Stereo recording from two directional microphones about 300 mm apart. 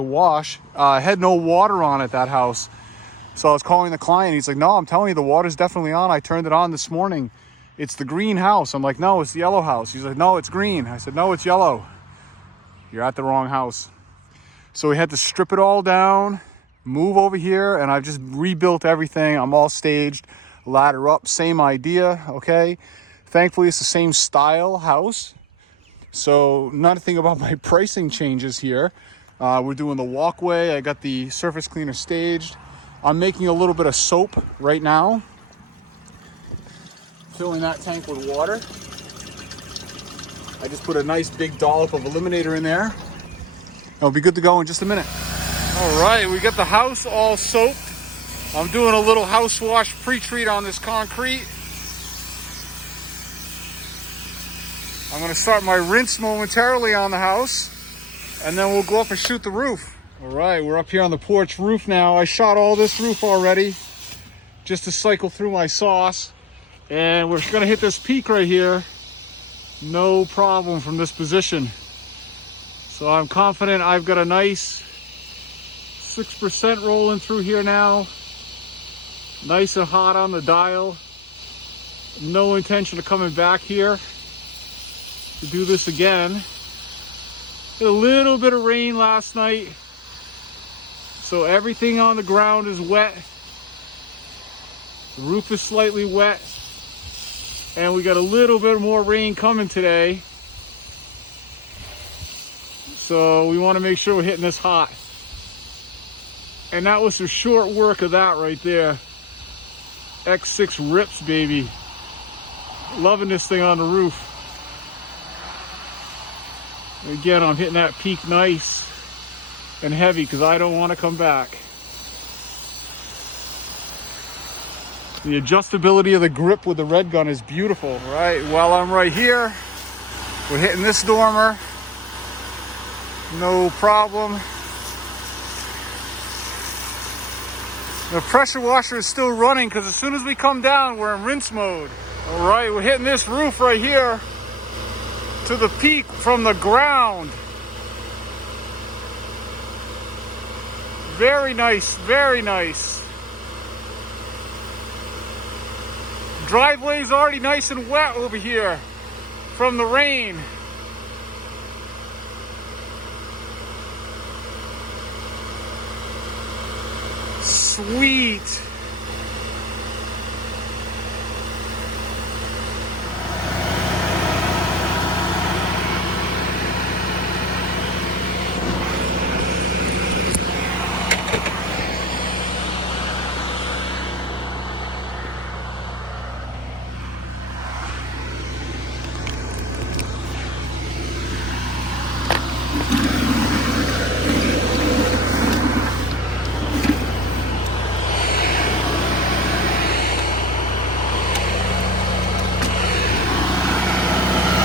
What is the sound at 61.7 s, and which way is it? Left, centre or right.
Speech, centre.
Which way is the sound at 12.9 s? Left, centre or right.
Centre.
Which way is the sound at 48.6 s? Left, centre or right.
Centre.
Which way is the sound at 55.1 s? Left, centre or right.
Centre.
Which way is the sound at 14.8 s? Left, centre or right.
Centre.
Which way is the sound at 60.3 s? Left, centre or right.
Left.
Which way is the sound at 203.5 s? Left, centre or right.
Centre.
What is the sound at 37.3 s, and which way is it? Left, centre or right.
Speech, centre.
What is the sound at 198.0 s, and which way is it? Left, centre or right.
Vehicle, left.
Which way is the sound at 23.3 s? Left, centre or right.
Centre.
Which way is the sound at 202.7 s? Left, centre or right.
Left.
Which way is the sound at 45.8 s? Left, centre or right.
Centre.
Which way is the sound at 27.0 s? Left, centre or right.
Right.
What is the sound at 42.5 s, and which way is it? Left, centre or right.
Speech, centre.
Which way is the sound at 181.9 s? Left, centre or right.
Left.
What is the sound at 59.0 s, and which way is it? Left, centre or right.
Speech, centre.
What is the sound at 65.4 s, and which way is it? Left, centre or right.
Speech, centre.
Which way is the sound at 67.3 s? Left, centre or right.
Centre.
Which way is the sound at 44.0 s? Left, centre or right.
Centre.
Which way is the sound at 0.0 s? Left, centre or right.
Centre.